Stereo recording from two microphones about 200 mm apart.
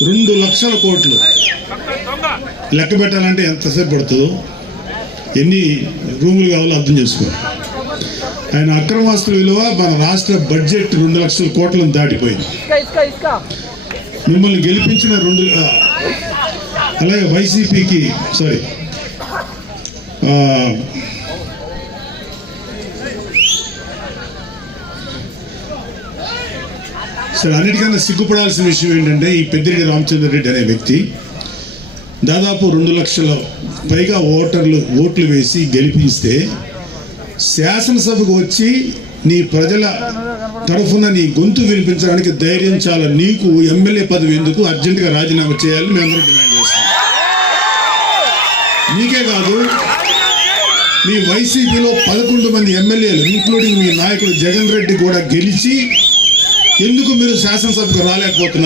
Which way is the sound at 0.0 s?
55° right (ahead or behind).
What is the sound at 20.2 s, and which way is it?
Speech, 55° right (ahead or behind).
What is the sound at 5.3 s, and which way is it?
A man's voice, 55° right (ahead or behind).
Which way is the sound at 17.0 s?
55° right (ahead or behind).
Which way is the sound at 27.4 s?
55° right (ahead or behind).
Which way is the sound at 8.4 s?
55° right (ahead or behind).